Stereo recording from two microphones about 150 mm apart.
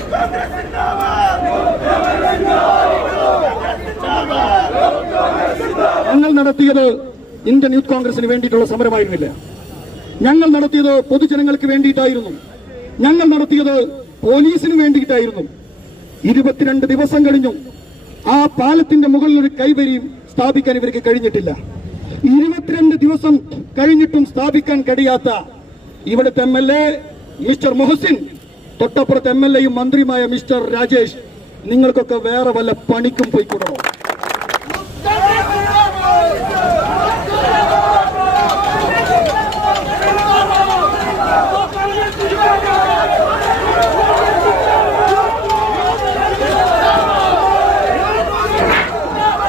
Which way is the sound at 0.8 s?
5° right (ahead or behind).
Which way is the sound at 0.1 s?
Centre (ahead or behind).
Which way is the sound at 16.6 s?
30° left (ahead or behind).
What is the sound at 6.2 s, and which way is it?
A man's voice, 40° left (ahead or behind).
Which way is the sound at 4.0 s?
5° right (ahead or behind).